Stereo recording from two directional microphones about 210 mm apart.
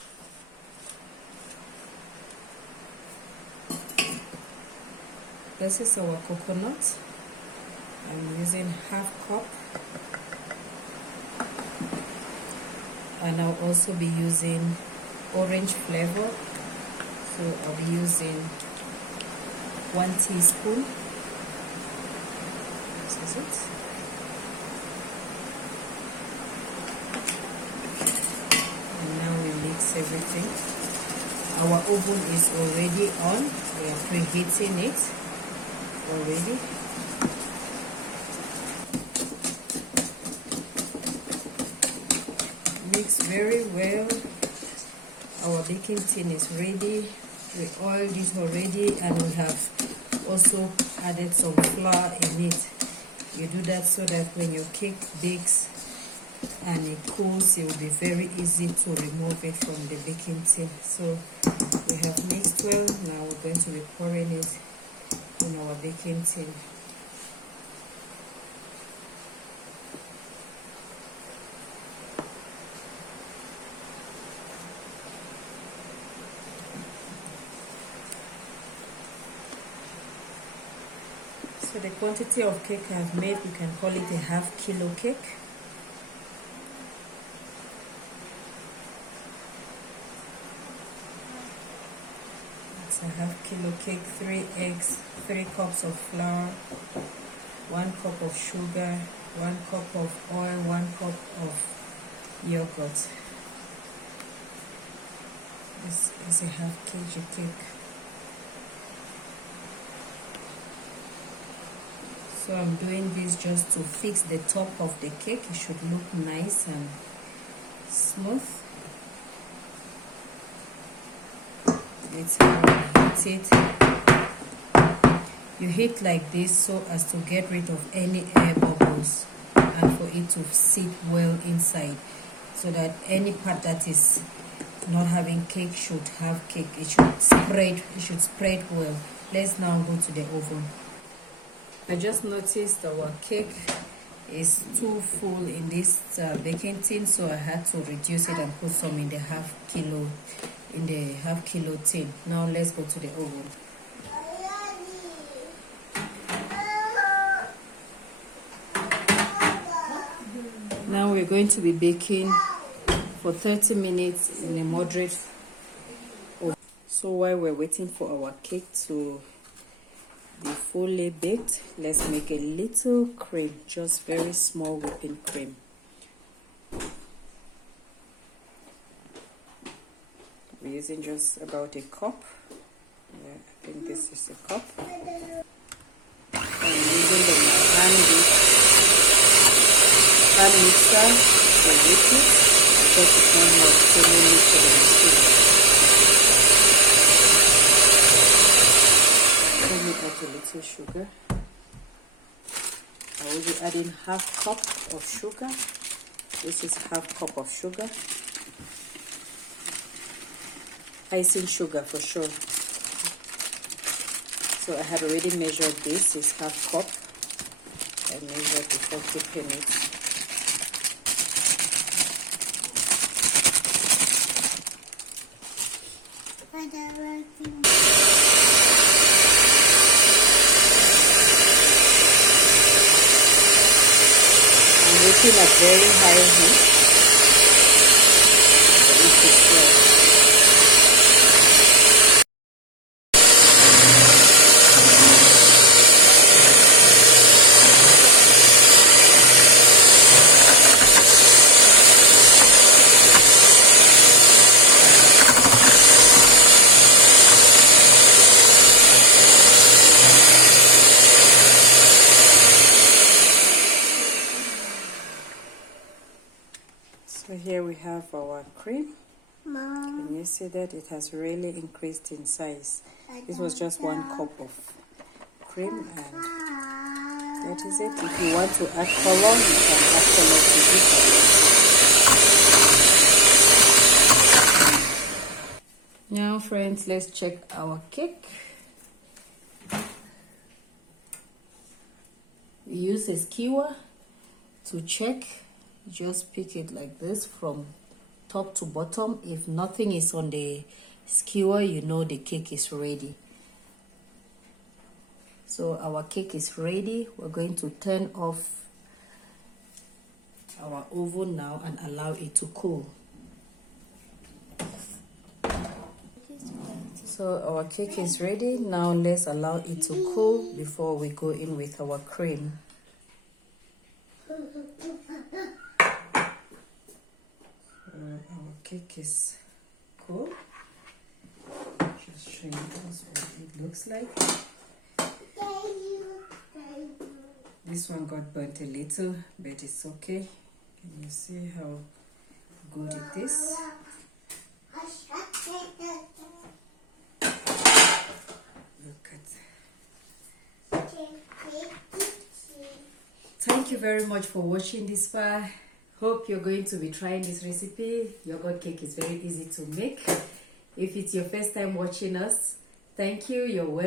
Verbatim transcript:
This is our coconut. I'm using half cup, and I'll also be using orange flavor, so I'll be using one teaspoon. This is it. And now we mix everything. Our oven is already on. We are preheating it already. Mix very well. Our baking tin is ready. We oiled it already, and we have also added some flour in it. You do that so that when your cake bakes and it cools, it will be very easy to remove it from the baking tin. So we have mixed well. Now we're going to be pouring it in our baking tin. So the quantity of cake I've made, we can call it a half kilo cake. It's a half kilo cake, three eggs, three cups of flour, one cup of sugar, one cup of oil, one cup of yogurt. This is a half kg cake. So I'm doing this just to fix the top of the cake. It should look nice and smooth. Let's heat it. You heat like this so as to get rid of any air bubbles and for it to sit well inside, so that any part that is not having cake should have cake. It should spread. It should spread well. Let's now go to the oven. I just noticed our cake is too full in this uh, baking tin, so I had to reduce it and put some in the half kilo in the half kilo tin. Now let's go to the oven. Now we're going to be baking for thirty minutes in a moderate oven. So while we're waiting for our cake to be fully baked, let's make a little cream, just very small whipping cream. We're using just about a cup I think this is a cup. I'm using the handy hand mixer for liquid because it's not more similar to the machine. Let me add a little sugar. I will be adding half cup of sugar. This is half cup of sugar. Icing sugar for sure. So I had already measured this. It's half cup. I measured before keeping it. At very high heat for it to flow. So here we have our cream. Mom. Can you see that? It has really increased in size. This was just one cup of cream and that is it. If you want to add color, you can add color to it. Now friends, let's check our cake. We use a skewer to check. Just pick it like this from top to bottom. If nothing is on the skewer, you know the cake is ready. So our cake is ready. We're going to turn off our oven now and allow it to cool. So our cake is ready. Now let's allow it to cool before we go in with our cream. Our cake is cool. Just show you guys what it looks like. This one got burnt a little, but it's okay. Can you see how good it is? Look at that. Thank you very much for watching this far. Hope you're going to be trying this recipe. Yogurt cake is very easy to make. If it's your first time watching us, thank you. You're welcome.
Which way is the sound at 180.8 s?
10° right (ahead or behind).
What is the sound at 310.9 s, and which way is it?
Speech, 30° right (ahead or behind).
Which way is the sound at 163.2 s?
20° right (ahead or behind).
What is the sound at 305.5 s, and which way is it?
Speech, 25° right (ahead or behind).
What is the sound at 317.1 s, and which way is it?
Speech, 15° left (ahead or behind).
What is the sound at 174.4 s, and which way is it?
Speech, 30° right (ahead or behind).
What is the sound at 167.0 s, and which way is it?
Speech, 25° right (ahead or behind).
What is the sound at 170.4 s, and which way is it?
Speech, 25° right (ahead or behind).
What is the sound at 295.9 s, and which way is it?
Speech, 25° right (ahead or behind).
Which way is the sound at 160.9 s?
35° right (ahead or behind).